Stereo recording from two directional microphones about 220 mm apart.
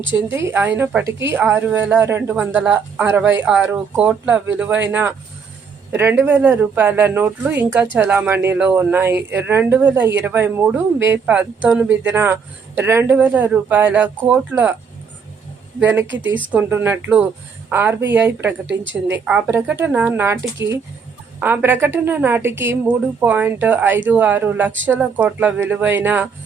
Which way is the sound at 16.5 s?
10° right (ahead or behind).